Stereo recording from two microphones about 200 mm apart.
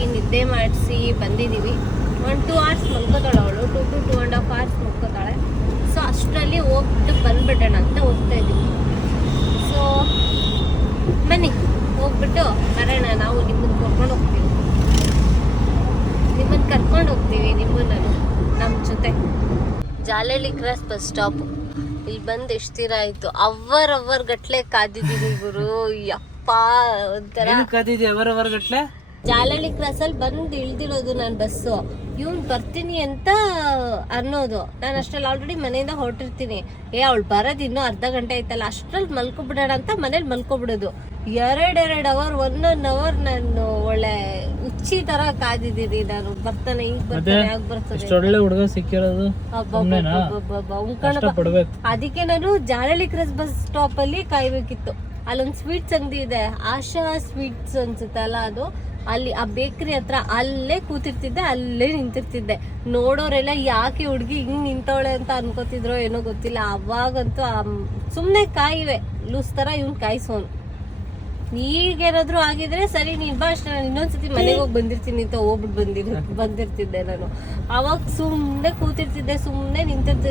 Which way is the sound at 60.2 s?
10° right (ahead or behind).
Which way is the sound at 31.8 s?
10° right (ahead or behind).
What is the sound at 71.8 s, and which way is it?
Speech, 10° right (ahead or behind).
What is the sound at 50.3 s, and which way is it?
Speech, 10° right (ahead or behind).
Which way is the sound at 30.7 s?
30° right (ahead or behind).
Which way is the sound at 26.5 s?
20° left (ahead or behind).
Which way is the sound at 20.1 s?
5° left (ahead or behind).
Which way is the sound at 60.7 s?
10° right (ahead or behind).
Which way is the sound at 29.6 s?
5° right (ahead or behind).